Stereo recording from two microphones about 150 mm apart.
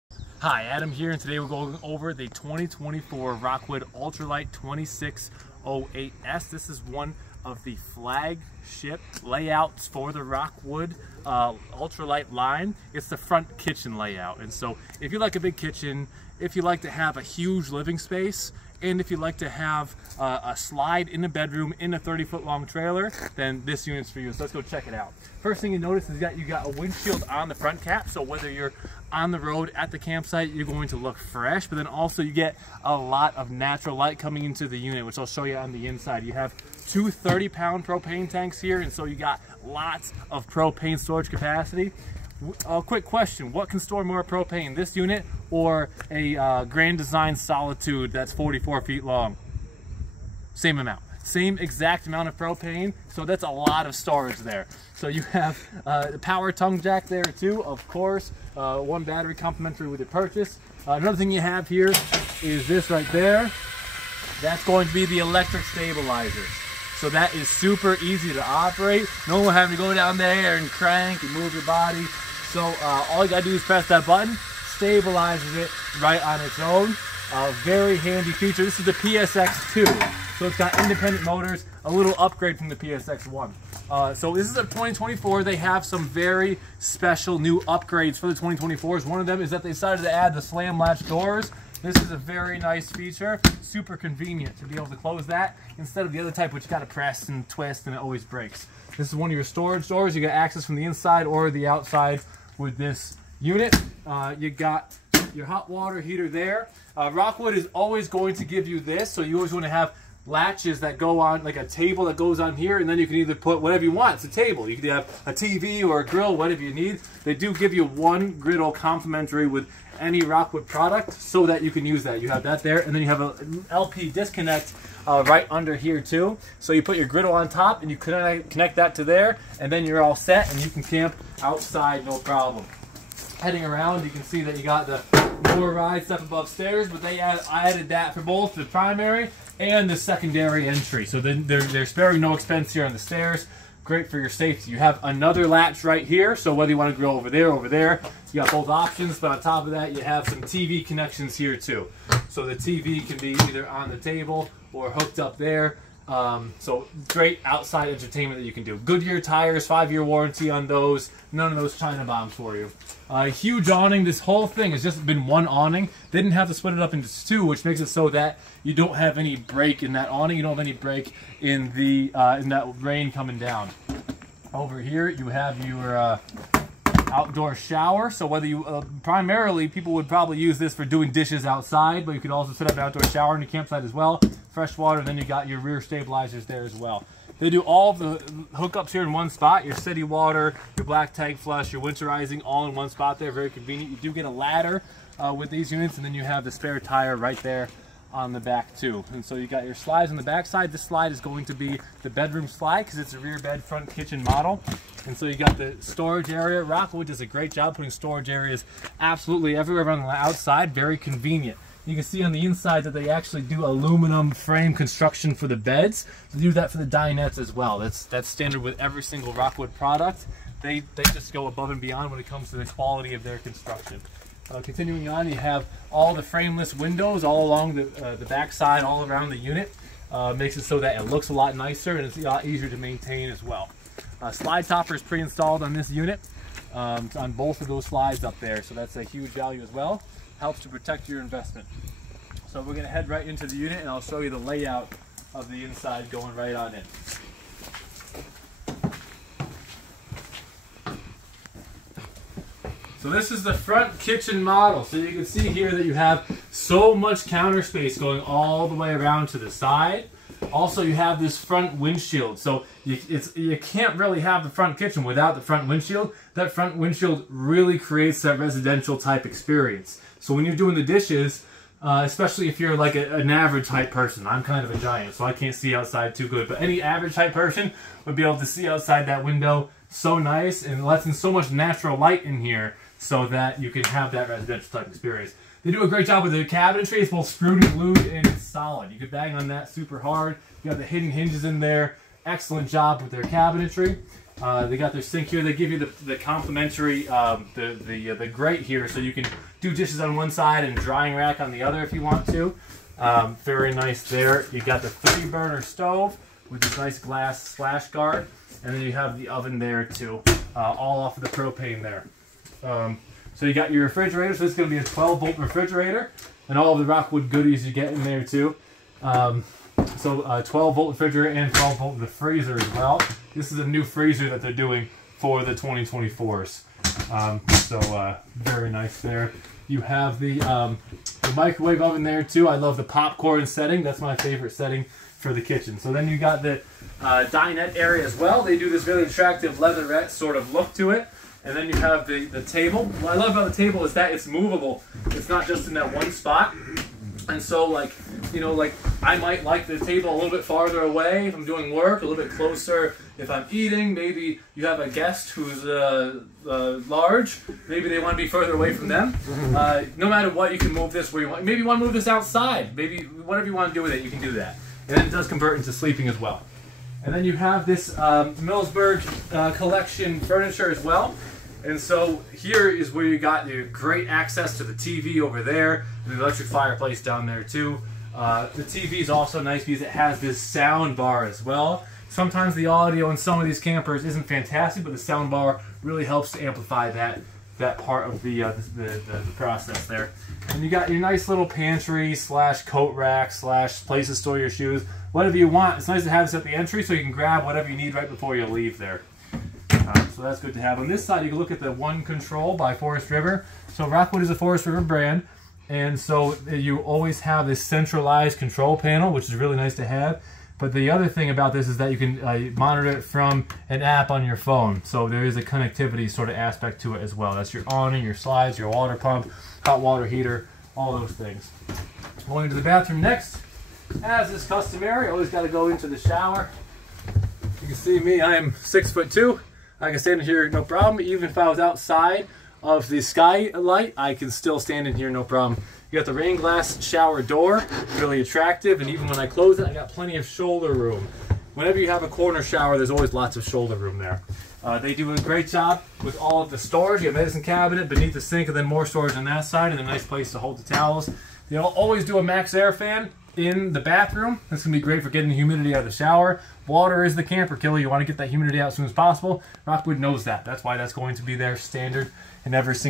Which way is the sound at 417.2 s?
Centre (ahead or behind).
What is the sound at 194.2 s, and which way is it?
Speech, 35° right (ahead or behind).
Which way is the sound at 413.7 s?
5° left (ahead or behind).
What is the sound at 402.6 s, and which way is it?
Speech, 10° right (ahead or behind).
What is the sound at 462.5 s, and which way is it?
Speech, 25° right (ahead or behind).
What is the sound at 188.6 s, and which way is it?
Speech, 15° right (ahead or behind).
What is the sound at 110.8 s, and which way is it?
A man's voice, 25° right (ahead or behind).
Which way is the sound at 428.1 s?
10° right (ahead or behind).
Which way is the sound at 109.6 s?
Centre (ahead or behind).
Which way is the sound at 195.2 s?
25° right (ahead or behind).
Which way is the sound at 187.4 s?
35° right (ahead or behind).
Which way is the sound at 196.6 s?
15° right (ahead or behind).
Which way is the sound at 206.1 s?
10° right (ahead or behind).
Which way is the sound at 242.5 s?
15° right (ahead or behind).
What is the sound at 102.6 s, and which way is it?
Speech, 10° right (ahead or behind).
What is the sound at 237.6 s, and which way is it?
Speech, 30° right (ahead or behind).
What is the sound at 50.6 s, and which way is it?
Speech, 5° right (ahead or behind).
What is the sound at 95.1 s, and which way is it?
Speech, 10° right (ahead or behind).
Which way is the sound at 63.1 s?
10° right (ahead or behind).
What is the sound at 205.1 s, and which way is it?
Speech, 40° right (ahead or behind).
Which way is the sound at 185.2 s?
20° right (ahead or behind).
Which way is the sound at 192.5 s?
35° right (ahead or behind).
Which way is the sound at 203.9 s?
5° left (ahead or behind).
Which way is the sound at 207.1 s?
60° right (ahead or behind).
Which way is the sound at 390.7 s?
10° right (ahead or behind).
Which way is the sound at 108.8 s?
25° right (ahead or behind).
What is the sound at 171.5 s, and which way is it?
Speech, 20° right (ahead or behind).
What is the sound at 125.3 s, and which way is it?
Speech, 20° right (ahead or behind).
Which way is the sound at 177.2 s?
15° right (ahead or behind).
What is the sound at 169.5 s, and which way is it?
Speech, 30° right (ahead or behind).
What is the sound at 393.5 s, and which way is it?
A man's voice, 25° right (ahead or behind).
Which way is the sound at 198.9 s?
35° right (ahead or behind).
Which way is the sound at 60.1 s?
15° right (ahead or behind).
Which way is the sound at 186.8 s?
50° right (ahead or behind).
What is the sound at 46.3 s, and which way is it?
Speech, 10° right (ahead or behind).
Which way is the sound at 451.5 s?
15° right (ahead or behind).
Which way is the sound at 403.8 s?
10° left (ahead or behind).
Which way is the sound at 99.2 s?
35° right (ahead or behind).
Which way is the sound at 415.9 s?
10° left (ahead or behind).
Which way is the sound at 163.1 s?
45° right (ahead or behind).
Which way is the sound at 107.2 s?
25° right (ahead or behind).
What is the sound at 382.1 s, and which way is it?
Speech, 5° left (ahead or behind).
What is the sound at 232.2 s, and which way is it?
Speech, 20° right (ahead or behind).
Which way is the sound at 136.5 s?
35° right (ahead or behind).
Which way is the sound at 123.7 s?
15° left (ahead or behind).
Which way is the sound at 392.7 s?
25° right (ahead or behind).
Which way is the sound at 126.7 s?
35° right (ahead or behind).